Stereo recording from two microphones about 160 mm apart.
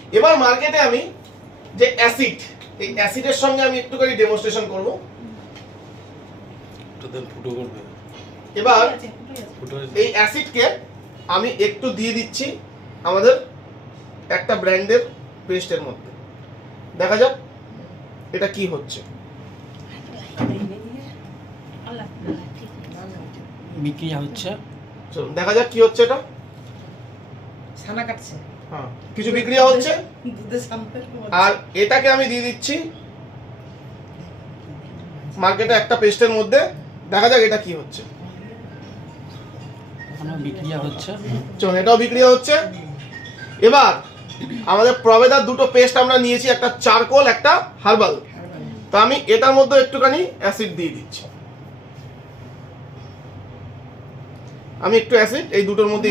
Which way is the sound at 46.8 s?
15° left (ahead or behind).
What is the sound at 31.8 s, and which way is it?
Speech, 5° left (ahead or behind).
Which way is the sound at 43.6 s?
5° left (ahead or behind).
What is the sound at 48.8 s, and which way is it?
Speech, centre (ahead or behind).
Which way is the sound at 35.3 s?
10° left (ahead or behind).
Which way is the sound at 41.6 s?
25° left (ahead or behind).